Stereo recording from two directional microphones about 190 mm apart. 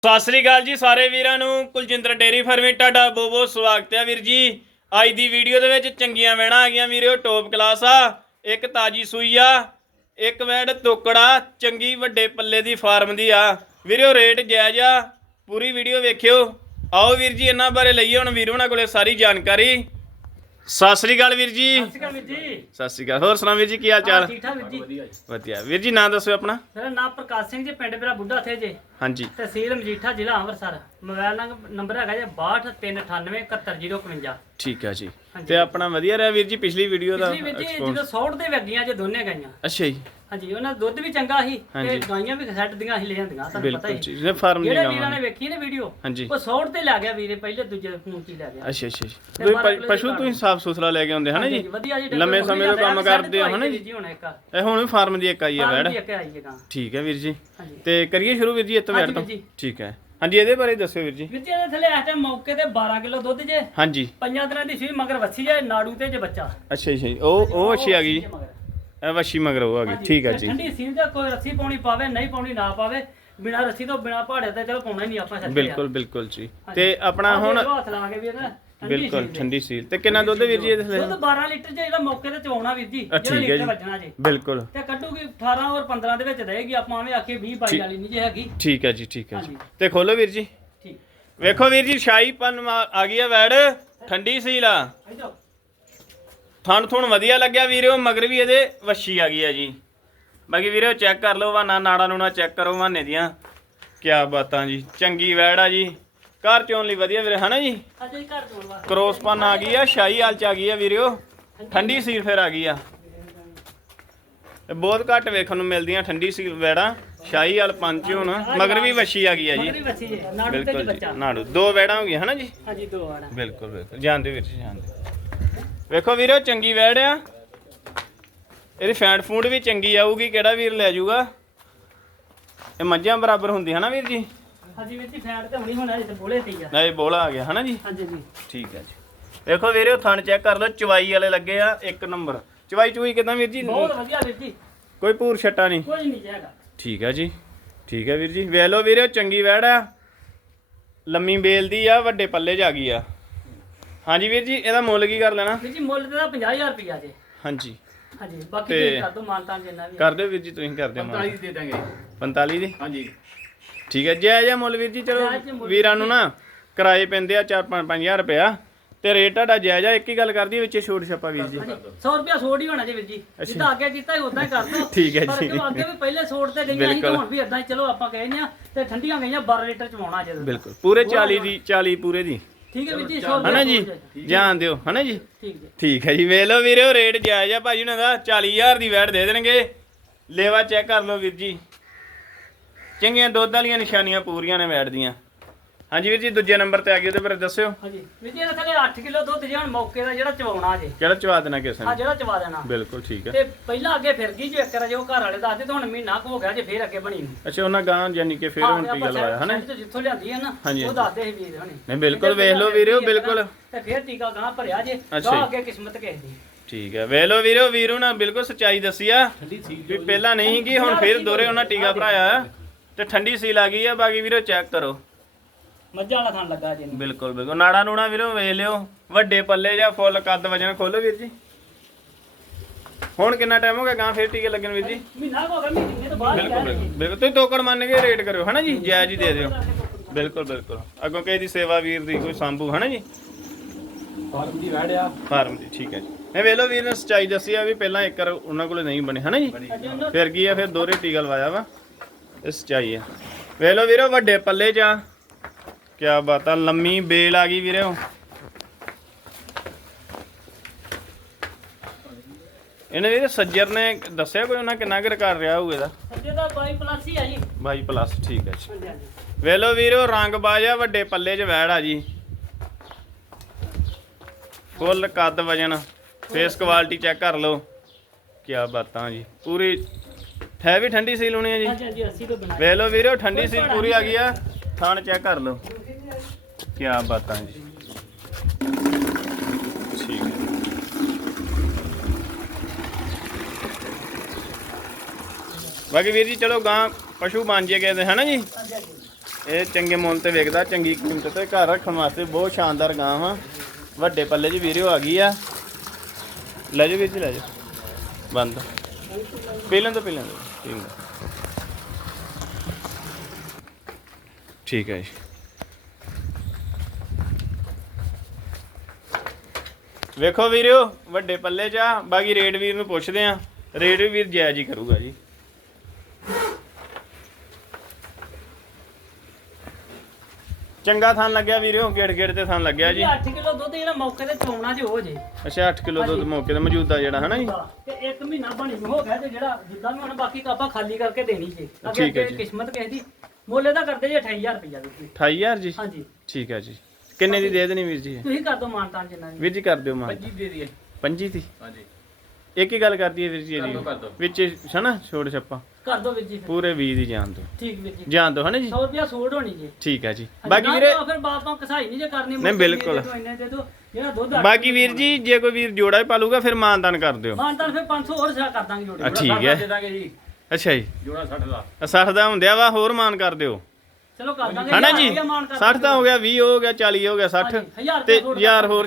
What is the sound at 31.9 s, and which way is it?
Speech, 5° right (ahead or behind).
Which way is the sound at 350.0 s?
5° left (ahead or behind).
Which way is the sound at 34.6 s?
Centre (ahead or behind).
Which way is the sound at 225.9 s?
40° left (ahead or behind).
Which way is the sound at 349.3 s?
10° right (ahead or behind).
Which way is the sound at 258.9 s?
5° right (ahead or behind).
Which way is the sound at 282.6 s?
10° left (ahead or behind).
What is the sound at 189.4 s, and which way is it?
Speech, centre (ahead or behind).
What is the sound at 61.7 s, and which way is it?
Speech, 40° left (ahead or behind).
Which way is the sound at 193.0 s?
5° left (ahead or behind).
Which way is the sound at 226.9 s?
5° left (ahead or behind).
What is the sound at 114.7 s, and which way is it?
Speech, 5° right (ahead or behind).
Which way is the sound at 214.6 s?
5° left (ahead or behind).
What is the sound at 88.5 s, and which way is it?
A man's voice, 5° right (ahead or behind).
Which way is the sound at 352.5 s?
10° right (ahead or behind).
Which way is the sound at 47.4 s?
5° right (ahead or behind).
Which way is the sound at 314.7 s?
Centre (ahead or behind).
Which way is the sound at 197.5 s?
Centre (ahead or behind).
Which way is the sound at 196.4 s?
15° right (ahead or behind).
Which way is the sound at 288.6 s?
10° left (ahead or behind).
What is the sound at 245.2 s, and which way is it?
A man's voice, 10° left (ahead or behind).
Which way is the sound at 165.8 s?
5° right (ahead or behind).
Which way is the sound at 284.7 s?
20° right (ahead or behind).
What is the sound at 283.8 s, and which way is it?
Speech, 5° right (ahead or behind).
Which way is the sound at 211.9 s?
10° right (ahead or behind).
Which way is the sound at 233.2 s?
10° left (ahead or behind).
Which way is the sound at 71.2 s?
15° left (ahead or behind).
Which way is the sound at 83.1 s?
10° right (ahead or behind).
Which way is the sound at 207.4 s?
10° right (ahead or behind).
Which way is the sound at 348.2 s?
5° left (ahead or behind).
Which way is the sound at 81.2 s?
15° left (ahead or behind).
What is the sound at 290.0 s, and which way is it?
Vehicle, 10° left (ahead or behind).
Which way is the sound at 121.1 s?
Centre (ahead or behind).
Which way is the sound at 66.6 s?
20° right (ahead or behind).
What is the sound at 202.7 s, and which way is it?
A man's voice, 15° right (ahead or behind).